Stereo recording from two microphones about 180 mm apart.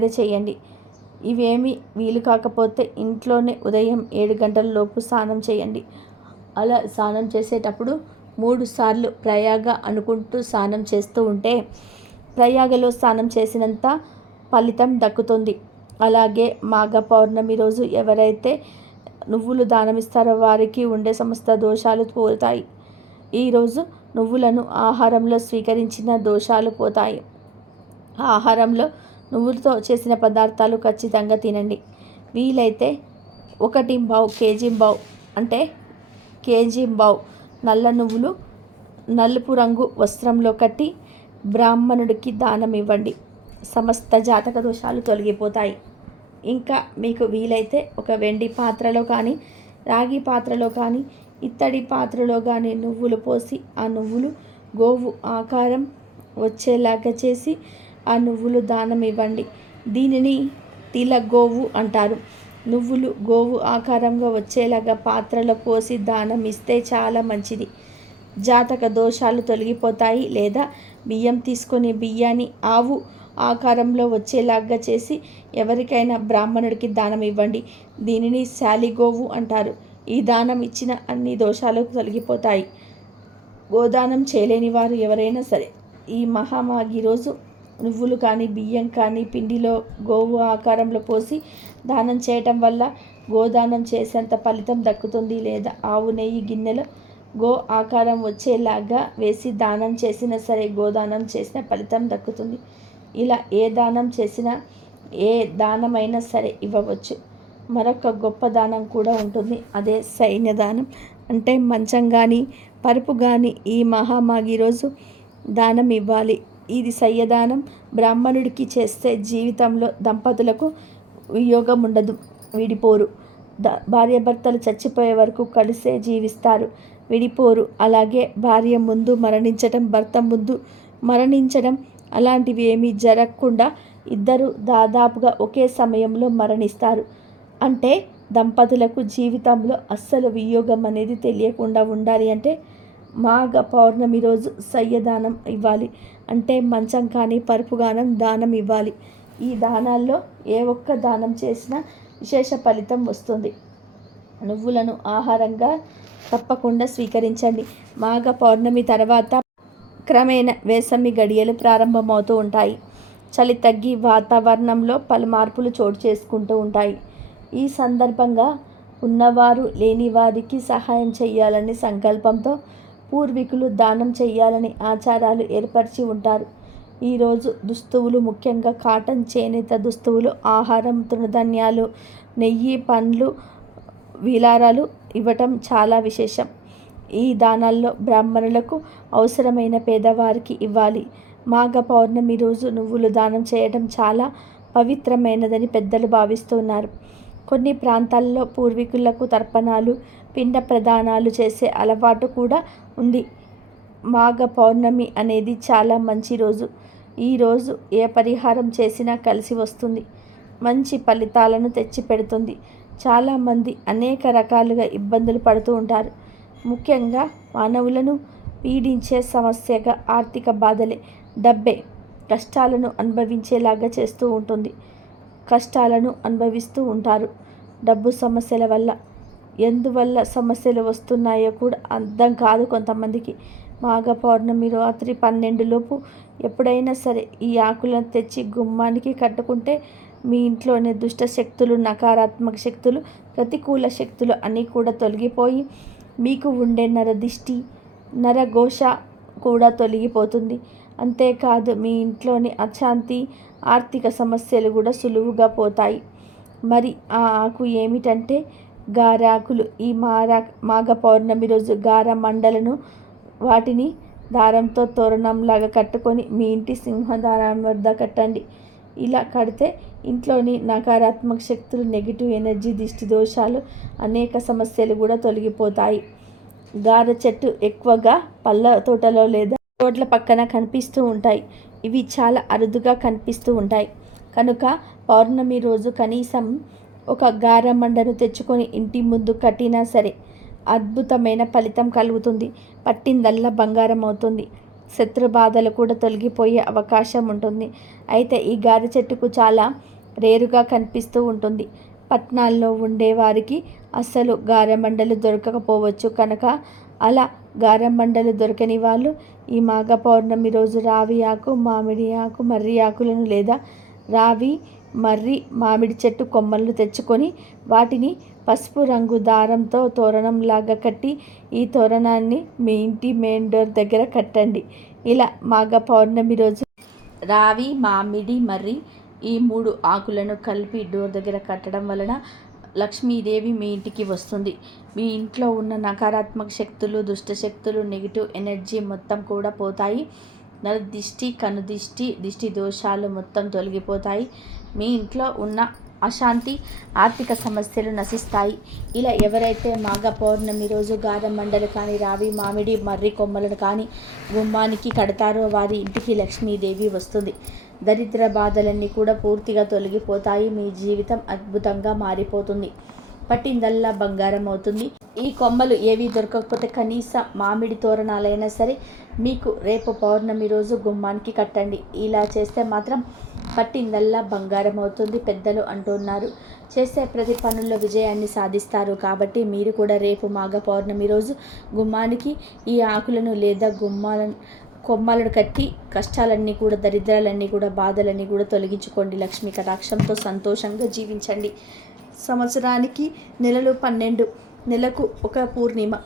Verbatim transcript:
చేయండి. ఇవేమీ వీలు కాకపోతే ఇంట్లోనే ఉదయం ఏడు గంటల లోపు స్నానం చేయండి. అలా స్నానం చేసేటప్పుడు మూడు సార్లు ప్రయాగ అనుకుంటూ స్నానం చేస్తూ ఉంటే ప్రయాగలో స్నానం చేసినంత ఫలితం దక్కుతుంది. అలాగే మాఘ పౌర్ణమి రోజు ఎవరైతే నువ్వులు దానమిస్తారో వారికి ఉండే సమస్త దోషాలు పోతాయి. ఈరోజు నువ్వులను ఆహారంలో స్వీకరించిన దోషాలు పోతాయి. ఆహారంలో నువ్వులతో చేసిన పదార్థాలు ఖచ్చితంగా తినండి. వీలైతే ఒకటి బావు కేజీ బావు అంటే కేజీ బావు నల్ల నువ్వులు నలుపు రంగు వస్త్రంలో కట్టి బ్రాహ్మణుడికి దానం ఇవ్వండి. సమస్త జాతక దోషాలు తొలగిపోతాయి. ఇంకా మీకు వీలైతే ఒక వెండి పాత్రలో కానీ రాగి పాత్రలో కానీ ఇత్తడి పాత్రలో కానీ నువ్వులు పోసి ఆ నువ్వులు గోవు ఆకారం వచ్చేలాగా చేసి ఆ నువ్వులు దానం ఇవ్వండి. దీనిని తిల గోవు అంటారు. నువ్వులు గోవు ఆకారంగా వచ్చేలాగా పాత్రలో పోసి దానం ఇస్తే చాలా మంచిది. జాతక దోషాలు తొలగిపోతాయి. లేదా బియ్యం తీసుకొని బియ్యాన్ని ఆవు ఆకారంలో వచ్చేలాగా చేసి ఎవరికైనా బ్రాహ్మణుడికి దానం ఇవ్వండి. దీనిని శాలిగోవు అంటారు. ఈ దానం ఇచ్చిన అన్ని దోషాలు తొలగిపోతాయి. గోదానం చేయలేని వారు ఎవరైనా సరే ఈ మహామాఘి రోజు నువ్వులు కానీ బియ్యం కానీ పిండిలో గోవు ఆకారంలో పోసి దానం చేయటం వల్ల గోదానం చేసేంత ఫలితం దక్కుతుంది. లేదా ఆవు నెయ్యి గిన్నెలో గో ఆకారం వచ్చేలాగా వేసి దానం చేసినా సరే గోదానం చేసిన ఫలితం దక్కుతుంది. ఇలా ఏ దానం చేసినా ఏ దానమైనా సరే ఇవ్వవచ్చు. మరొక గొప్ప దానం కూడా ఉంటుంది. అదే సైన్య దానం. అంటే మంచం కానీ పరుపు కానీ ఈ మహామాఘి రోజు దానం ఇవ్వాలి. ఇది సయ్యదానం బ్రాహ్మణుడికి చేస్తే జీవితంలో దంపతులకు వియోగం ఉండదు, విడిపోరు. ద భార్యాభర్తలు చచ్చిపోయే వరకు కలిసే జీవిస్తారు, విడిపోరు. అలాగే భార్య ముందు మరణించడం, భర్త ముందు మరణించడం అలాంటివి ఏమీ జరగకుండా ఇద్దరు దాదాపుగా ఒకే సమయంలో మరణిస్తారు. అంటే దంపతులకు జీవితంలో అస్సలు వియోగం అనేది తెలియకుండా ఉండాలి అంటే మాఘ పౌర్ణమి రోజు సయ్యదానం ఇవ్వాలి. అంటే మంచం కానీ పరుపు గానం దానం ఇవ్వాలి. ఈ దానాల్లో ఏ ఒక్క దానం చేసినా విశేష ఫలితం వస్తుంది. నువ్వులను ఆహారంగా తప్పకుండా స్వీకరించండి. మాఘ పౌర్ణమి తర్వాత క్రమేణా వేసవి గడియలు ప్రారంభమవుతూ ఉంటాయి. చలి తగ్గి వాతావరణంలో పలు మార్పులు చోటు చేసుకుంటూ ఉంటాయి. ఈ సందర్భంగా ఉన్నవారు లేని వారికి సహాయం చేయాలని సంకల్పంతో పూర్వీకులు దానం చేయాలని ఆచారాలు ఏర్పరిచి ఉంటారు. ఈరోజు దుస్తువులు, ముఖ్యంగా కాటన్, చేనేత దుస్తువులు, ఆహారం, తృణధాన్యాలు, నెయ్యి, పండ్లు, విలారాలు ఇవ్వటం చాలా విశేషం. ఈ దానాల్లో బ్రాహ్మణులకు అవసరమైన పేదవారికి ఇవ్వాలి. మాఘ పౌర్ణమి రోజు నువ్వులు దానం చేయడం చాలా పవిత్రమైనదని పెద్దలు భావిస్తున్నారు. కొన్ని ప్రాంతాల్లో పూర్వీకులకు తర్పణాలు, పిండ ప్రదానాలు చేసే అలవాటు కూడా ఉంది. మాఘ పౌర్ణమి అనేది చాలా మంచి రోజు. ఈరోజు ఏ పరిహారం చేసినా కలిసి వస్తుంది, మంచి ఫలితాలను తెచ్చిపెడుతుంది. చాలామంది అనేక రకాలుగా ఇబ్బందులు పడుతూ ఉంటారు. ముఖ్యంగా మానవులను పీడించే సమస్యగా ఆర్థిక బాధలే, డబ్బే కష్టాలను అనుభవించేలాగా చేస్తూ ఉంటుంది. కష్టాలను అనుభవిస్తూ ఉంటారు. డబ్బు సమస్యల వల్ల ఎందువల్ల సమస్యలు వస్తున్నాయో కూడా అర్థం కాదు కొంతమందికి. మాఘ పౌర్ణమి రాత్రి పన్నెండులోపు ఎప్పుడైనా సరే ఈ ఆకులను తెచ్చి గుమ్మానికి కట్టుకుంటే మీ ఇంట్లోనే దుష్ట శక్తులు, నకారాత్మక శక్తులు, ప్రతికూల శక్తులు అన్నీ కూడా తొలగిపోయి మీకు ఉండే నరదిష్టి, నరఘోష కూడా తొలగిపోతుంది. అంతేకాదు మీ ఇంట్లోని అశాంతి, ఆర్థిక సమస్యలు కూడా సులువుగా పోతాయి. మరి ఆ ఆకు ఏమిటంటే గారాకులు. ఈ మారా మాఘ పౌర్ణమి రోజు గార మండలను వాటిని దారంతో తోరణంలాగా కట్టుకొని మీ ఇంటి సింహద్వారం వద్ద కట్టండి. ఇలా కడితే ఇంట్లోని నకారాత్మక శక్తులు, నెగిటివ్ ఎనర్జీ, దిష్టి దోషాలు, అనేక సమస్యలు కూడా తొలగిపోతాయి. గార చెట్టు ఎక్కువగా పళ్ళ తోటలో లేదా రోడ్ల పక్కన కనిపిస్తూ ఉంటాయి. ఇవి చాలా అరుదుగా కనిపిస్తూ ఉంటాయి. కనుక పౌర్ణమి రోజు కనీసం ఒక గార మండను తెచ్చుకొని ఇంటి ముందు కట్టినా సరే అద్భుతమైన ఫలితం కలుగుతుంది. పట్టిందల్లా బంగారం అవుతుంది. శత్రు బాధలు కూడా తొలగిపోయే అవకాశం ఉంటుంది. అయితే ఈ గార చెట్టుకు చాలా రేరుగా కనిపిస్తూ ఉంటుంది. పట్టణాల్లో ఉండేవారికి అస్సలు గారెమండలు దొరకకపోవచ్చు. కనుక అలా గారెమండలు దొరకని వాళ్ళు ఈ మాఘ పౌర్ణమి రోజు రావి ఆకు, మామిడి ఆకు, మర్రి ఆకులను లేదా రావి, మర్రి, మామిడి చెట్టు కొమ్మలను తెచ్చుకొని వాటిని పసుపు రంగు దారంతో తోరణంలాగా కట్టి ఈ తోరణాన్ని మీ ఇంటి మెయిన్ డోర్ దగ్గర కట్టండి. ఇలా మాఘ పౌర్ణమి రోజు రావి, మామిడి, మర్రి ఈ మూడు ఆకులను కలిపి డోర్ దగ్గర కట్టడం వలన లక్ష్మీదేవి మీ ఇంటికి వస్తుంది. మీ ఇంట్లో ఉన్న నకారాత్మక శక్తులు, దుష్ట శక్తులు, నెగిటివ్ ఎనర్జీ మొత్తం కూడా పోతాయి. నరదిష్టి, కనుదిష్టి, దిష్టి దోషాలు మొత్తం తొలగిపోతాయి. మీ ఇంట్లో ఉన్న అశాంతి, ఆర్థిక సమస్యలు నశిస్తాయి. ఇలా ఎవరైతే మాఘ పౌర్ణమి రోజు గార మండలు కానీ, రావి, మామిడి, మర్రి కొమ్మలను కానీ గుమ్మానికి కడతారో వారి ఇంటికి లక్ష్మీదేవి వస్తుంది. దరిద్ర బాధలన్నీ కూడా పూర్తిగా తొలగిపోతాయి. మీ జీవితం అద్భుతంగా మారిపోతుంది. పట్టిందల్లా బంగారం అవుతుంది. ఈ కొమ్మలు ఏవి దొరకకపోతే కనీసం మామిడి తోరణాలైనా సరే మీకు రేపు పౌర్ణమి రోజు గుమ్మానికి కట్టండి. ఇలా చేస్తే మాత్రం పట్టిందల్లా బంగారం అవుతుంది పెద్దలు అంటున్నారు. చేసే ప్రతి పనుల్లో విజయాన్ని సాధిస్తారు. కాబట్టి మీరు కూడా రేపు మాఘ పౌర్ణమి రోజు గుమ్మానికి ఈ ఆకులను లేదా గుమ్మాలను కొమ్మలను కట్టి కష్టాలన్నీ కూడా, దరిద్రాలన్నీ కూడా, బాధలన్నీ కూడా తొలగించుకోండి. లక్ష్మీ కటాక్షంతో సంతోషంగా జీవించండి. సంవత్సరానికి నెలలు పన్నెండు, నెలకు ఒక పూర్ణిమ.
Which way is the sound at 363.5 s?
20° right (ahead or behind).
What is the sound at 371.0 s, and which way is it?
A woman's voice, 70° right (ahead or behind).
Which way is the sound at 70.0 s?
40° right (ahead or behind).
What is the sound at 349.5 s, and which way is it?
A woman's voice, 20° right (ahead or behind).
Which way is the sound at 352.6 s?
75° right (ahead or behind).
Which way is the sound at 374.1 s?
65° right (ahead or behind).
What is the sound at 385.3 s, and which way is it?
Speech, 75° right (ahead or behind).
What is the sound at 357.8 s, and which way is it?
A woman's voice, 15° right (ahead or behind).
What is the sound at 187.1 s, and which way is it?
A woman's voice, 40° right (ahead or behind).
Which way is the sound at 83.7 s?
40° right (ahead or behind).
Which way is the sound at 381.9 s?
80° right.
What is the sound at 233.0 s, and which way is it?
A woman's voice, 40° right (ahead or behind).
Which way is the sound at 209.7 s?
40° right (ahead or behind).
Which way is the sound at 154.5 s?
35° right (ahead or behind).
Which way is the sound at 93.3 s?
35° right (ahead or behind).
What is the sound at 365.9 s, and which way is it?
A woman's voice, 65° right (ahead or behind).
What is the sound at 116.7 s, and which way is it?
A woman's voice, 35° right (ahead or behind).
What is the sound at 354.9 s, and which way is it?
A woman's voice, 20° right (ahead or behind).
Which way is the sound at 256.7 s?
45° right (ahead or behind).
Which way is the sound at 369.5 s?
30° right (ahead or behind).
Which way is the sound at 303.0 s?
40° right (ahead or behind).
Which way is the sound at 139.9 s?
40° right (ahead or behind).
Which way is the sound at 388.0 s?
15° right (ahead or behind).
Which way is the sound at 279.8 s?
40° right (ahead or behind).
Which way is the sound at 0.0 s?
40° right (ahead or behind).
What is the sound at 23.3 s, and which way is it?
A woman's voice, 40° right (ahead or behind).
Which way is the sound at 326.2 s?
40° right (ahead or behind).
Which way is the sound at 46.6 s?
40° right (ahead or behind).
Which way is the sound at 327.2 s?
25° right (ahead or behind).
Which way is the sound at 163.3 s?
40° right (ahead or behind).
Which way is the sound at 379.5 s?
15° right (ahead or behind).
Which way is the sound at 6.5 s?
25° right (ahead or behind).